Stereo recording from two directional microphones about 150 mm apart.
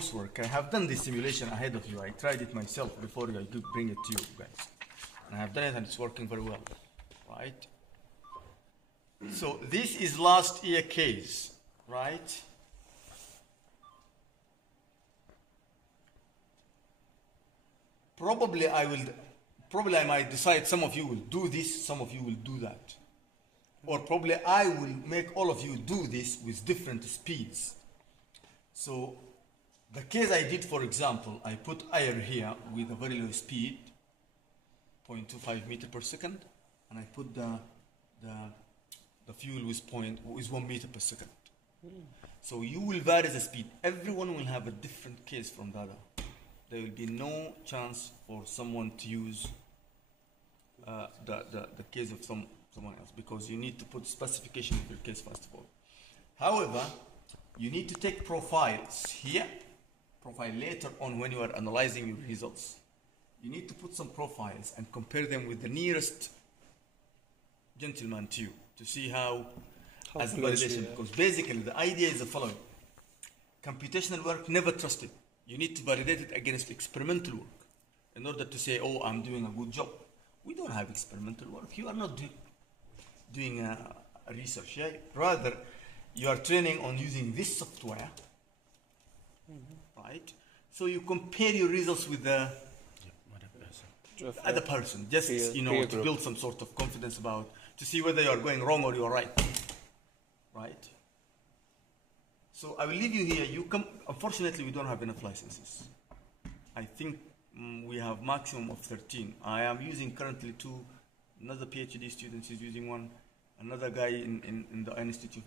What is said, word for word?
coursework. I have done this simulation ahead of you. I tried it myself before I bring it to you guys. And I have done it and it's working very well, right? So this is last year case, right? Probably I will, probably I might decide some of you will do this, some of you will do that. Or probably I will make all of you do this with different speeds. So the case I did, for example, I put air here with a very low speed, zero point two five meter per second, and I put the, the, the fuel with, point, with one meter per second. Mm. So you will vary the speed. Everyone will have a different case from the other. There will be no chance for someone to use uh, the, the, the case of some, someone else, because you need to put specification of your case first of all. However, you need to take profiles here, profile later on when you are analyzing your results. You need to put some profiles and compare them with the nearest gentleman to you to see how, how as validation, because basically the idea is the following. Computational work, never trust it. You need to validate it against experimental work in order to say, oh, I'm doing a good job. We don't have experimental work. You are not do, doing a, a research. Yeah? Rather, you are training on using this software, mm-hmm. right? So you compare your results with the yeah, other person, just peer, you know, to group. build some sort of confidence about, to see whether you are going wrong or you are right, right? So I will leave you here. You come. Unfortunately, we don't have enough licenses. I think um, we have maximum of thirteen. I am using currently two. Another PhD student is using one. Another guy in, in, in the institute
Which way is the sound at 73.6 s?
40° left (ahead or behind).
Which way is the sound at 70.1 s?
50° left (ahead or behind).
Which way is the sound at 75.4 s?
60° left (ahead or behind).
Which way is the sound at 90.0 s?
45° left (ahead or behind).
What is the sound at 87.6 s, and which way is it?
Speech, 30° left (ahead or behind).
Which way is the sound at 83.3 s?
40° left (ahead or behind).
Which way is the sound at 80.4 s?
40° left (ahead or behind).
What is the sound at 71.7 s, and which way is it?
A man's voice, 55° left (ahead or behind).